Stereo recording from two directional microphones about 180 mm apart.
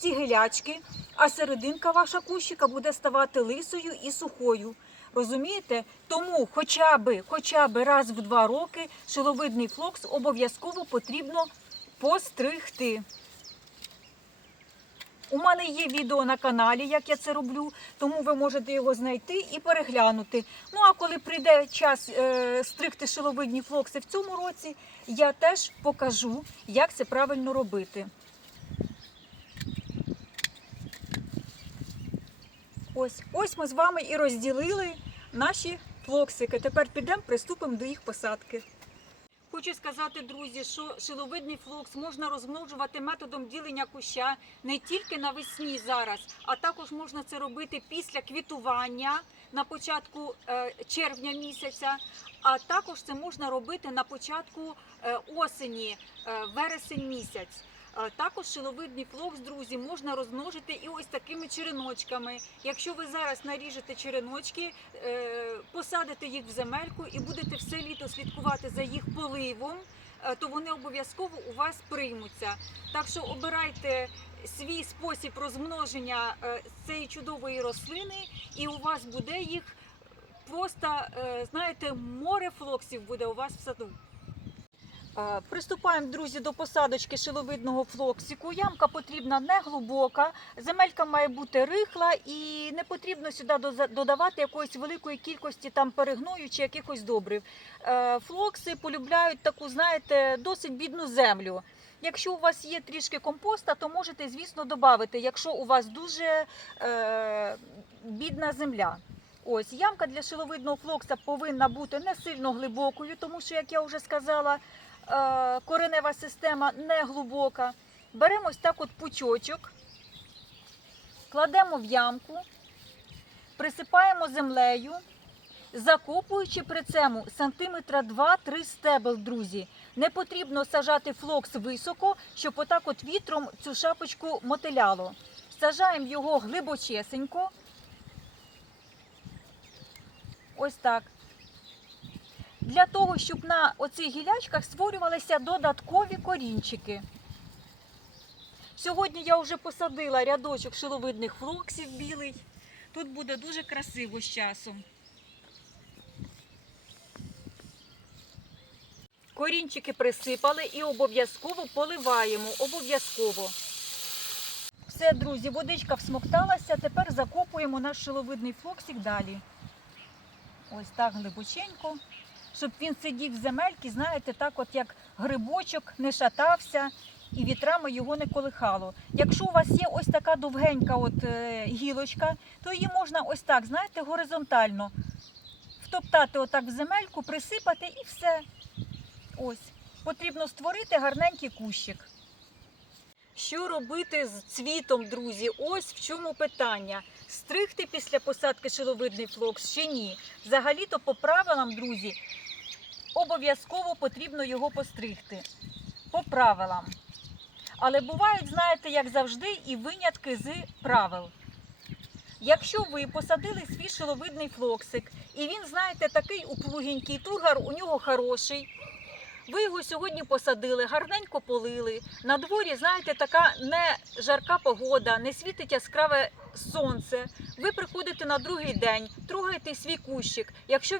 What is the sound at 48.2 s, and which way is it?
Speech, 10° left (ahead or behind).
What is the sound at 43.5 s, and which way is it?
Speech, 40° left (ahead or behind).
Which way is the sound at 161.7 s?
5° left (ahead or behind).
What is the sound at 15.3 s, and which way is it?
Speech, 5° left (ahead or behind).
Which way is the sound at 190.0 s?
10° left (ahead or behind).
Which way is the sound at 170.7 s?
15° left (ahead or behind).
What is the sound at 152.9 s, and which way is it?
Speech, 70° left (ahead or behind).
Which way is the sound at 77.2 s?
15° left (ahead or behind).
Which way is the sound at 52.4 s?
10° left (ahead or behind).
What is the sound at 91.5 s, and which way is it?
Speech, 5° left (ahead or behind).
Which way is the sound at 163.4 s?
30° left (ahead or behind).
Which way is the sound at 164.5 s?
30° left (ahead or behind).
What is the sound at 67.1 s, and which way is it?
Speech, 40° left (ahead or behind).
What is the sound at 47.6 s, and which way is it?
Speech, 40° left (ahead or behind).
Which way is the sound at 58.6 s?
10° left (ahead or behind).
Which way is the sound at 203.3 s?
10° left (ahead or behind).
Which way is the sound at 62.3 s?
40° left (ahead or behind).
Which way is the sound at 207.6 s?
10° left (ahead or behind).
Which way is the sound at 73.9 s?
10° left (ahead or behind).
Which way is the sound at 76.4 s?
35° left (ahead or behind).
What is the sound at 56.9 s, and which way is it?
Speech, 40° left (ahead or behind).